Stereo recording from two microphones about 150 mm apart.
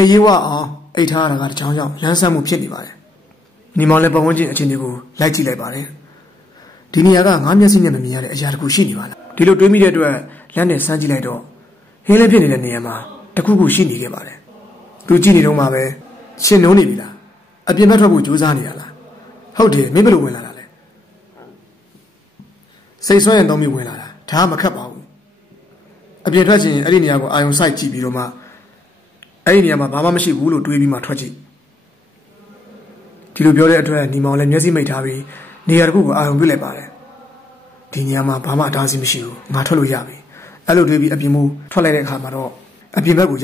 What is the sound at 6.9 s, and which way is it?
Speech, 25° left (ahead or behind).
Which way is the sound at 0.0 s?
25° left (ahead or behind).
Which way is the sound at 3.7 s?
10° left (ahead or behind).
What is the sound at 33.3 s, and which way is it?
A man's voice, 10° left (ahead or behind).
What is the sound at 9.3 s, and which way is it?
A man's voice, 10° left (ahead or behind).